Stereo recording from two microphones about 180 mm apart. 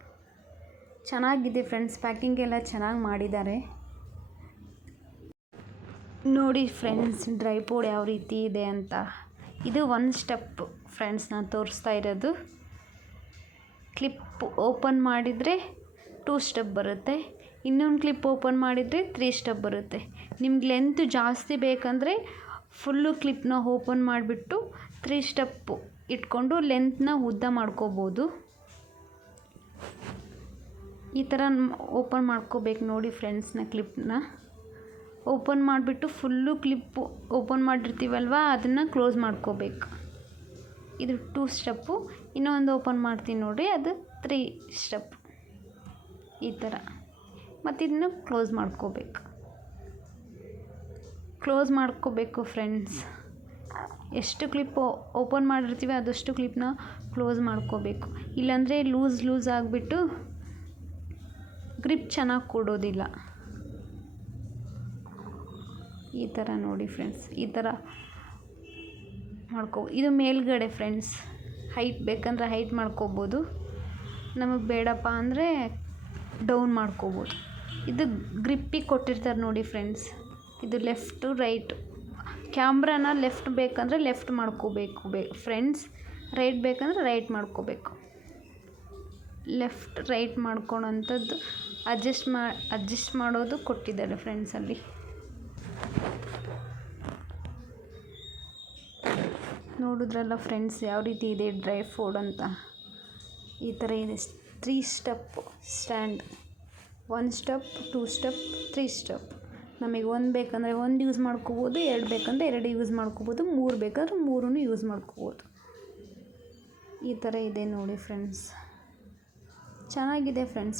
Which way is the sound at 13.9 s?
10° right (ahead or behind).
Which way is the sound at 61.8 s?
5° right (ahead or behind).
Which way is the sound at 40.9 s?
5° right (ahead or behind).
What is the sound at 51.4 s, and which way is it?
A woman's voice, 10° right (ahead or behind).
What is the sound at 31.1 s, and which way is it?
A woman's voice, 10° right (ahead or behind).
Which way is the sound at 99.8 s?
20° right (ahead or behind).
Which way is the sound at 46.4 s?
10° right (ahead or behind).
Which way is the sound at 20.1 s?
5° right (ahead or behind).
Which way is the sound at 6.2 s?
10° right (ahead or behind).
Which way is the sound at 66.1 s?
10° right (ahead or behind).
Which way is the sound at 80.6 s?
5° right (ahead or behind).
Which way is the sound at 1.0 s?
15° right (ahead or behind).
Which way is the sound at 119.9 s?
15° right (ahead or behind).